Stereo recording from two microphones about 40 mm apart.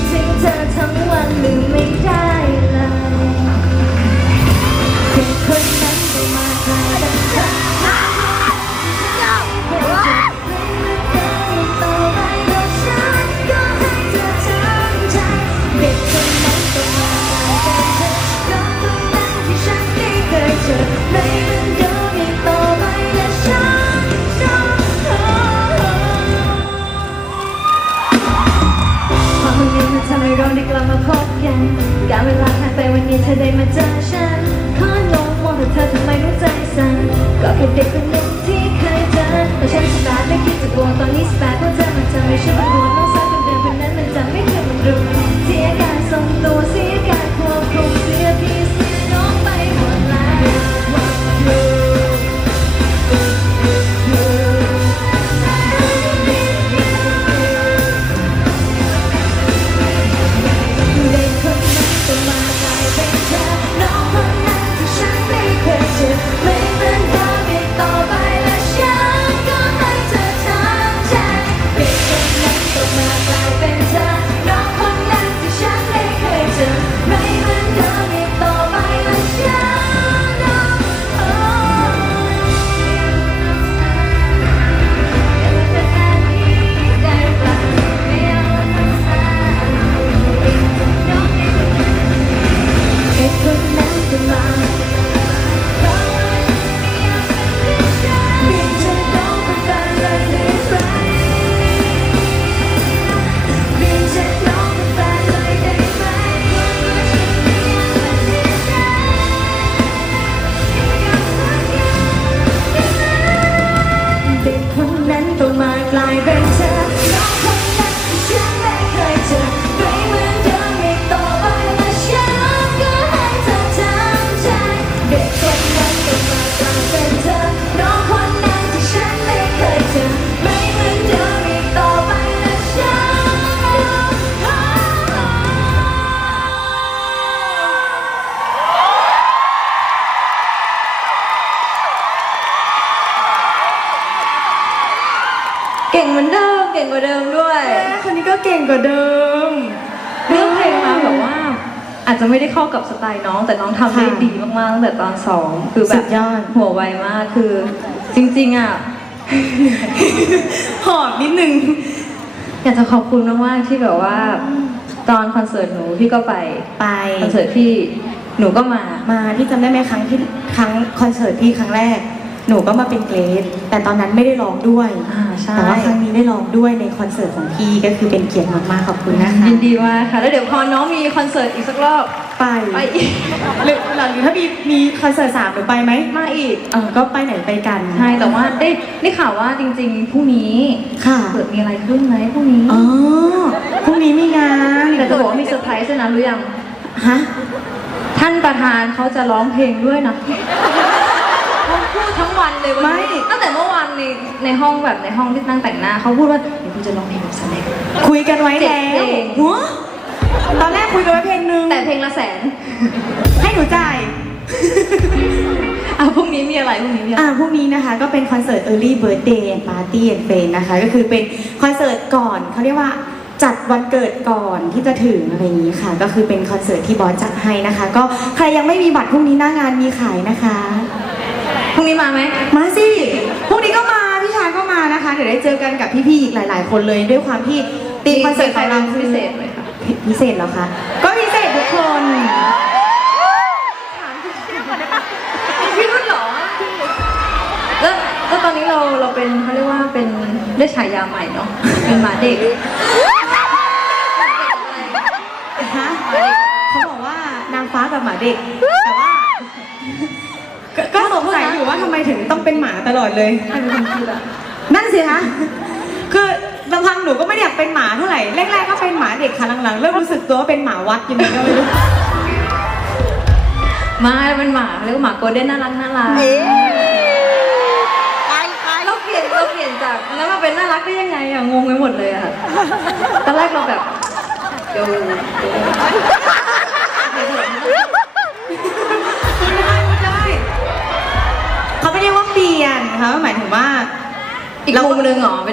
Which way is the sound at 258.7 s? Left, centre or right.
Left.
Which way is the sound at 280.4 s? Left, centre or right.
Centre.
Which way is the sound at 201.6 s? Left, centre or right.
Centre.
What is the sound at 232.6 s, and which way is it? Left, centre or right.
A woman's voice, centre.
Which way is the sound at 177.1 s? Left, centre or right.
Centre.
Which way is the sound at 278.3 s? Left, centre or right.
Left.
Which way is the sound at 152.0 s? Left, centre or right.
Centre.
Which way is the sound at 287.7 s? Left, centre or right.
Left.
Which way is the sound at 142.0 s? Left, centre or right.
Centre.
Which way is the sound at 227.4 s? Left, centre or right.
Centre.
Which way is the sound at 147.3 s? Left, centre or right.
Centre.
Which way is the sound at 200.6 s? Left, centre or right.
Centre.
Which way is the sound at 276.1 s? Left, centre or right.
Left.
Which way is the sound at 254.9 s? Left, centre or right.
Left.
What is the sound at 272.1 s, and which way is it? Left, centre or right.
Music, centre.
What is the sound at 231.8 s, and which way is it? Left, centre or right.
A woman's voice, centre.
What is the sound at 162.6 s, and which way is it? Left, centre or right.
A woman's voice, centre.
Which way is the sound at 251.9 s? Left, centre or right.
Centre.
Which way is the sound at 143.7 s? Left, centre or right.
Centre.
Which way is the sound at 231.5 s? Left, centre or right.
Centre.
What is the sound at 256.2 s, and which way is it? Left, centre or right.
Music, left.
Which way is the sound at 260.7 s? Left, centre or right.
Centre.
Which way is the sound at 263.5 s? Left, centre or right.
Centre.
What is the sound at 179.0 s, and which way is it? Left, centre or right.
A woman's voice, centre.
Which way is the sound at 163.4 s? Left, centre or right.
Centre.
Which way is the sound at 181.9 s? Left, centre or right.
Centre.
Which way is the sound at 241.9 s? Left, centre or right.
Centre.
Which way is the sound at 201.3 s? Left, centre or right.
Left.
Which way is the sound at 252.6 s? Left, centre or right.
Centre.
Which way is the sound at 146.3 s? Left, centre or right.
Centre.